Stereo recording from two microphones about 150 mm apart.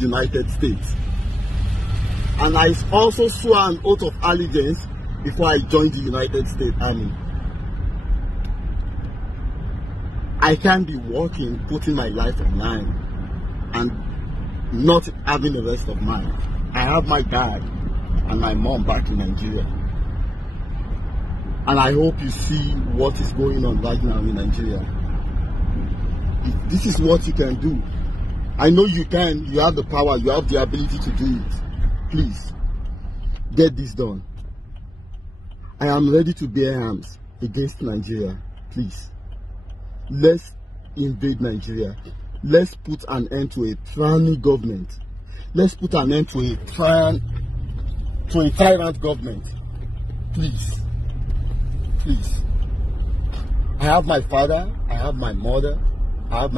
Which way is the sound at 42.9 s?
20° right (ahead or behind).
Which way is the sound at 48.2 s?
Centre (ahead or behind).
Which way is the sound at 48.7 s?
10° right (ahead or behind).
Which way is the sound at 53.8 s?
10° right (ahead or behind).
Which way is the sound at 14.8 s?
15° right (ahead or behind).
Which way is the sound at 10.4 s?
15° right (ahead or behind).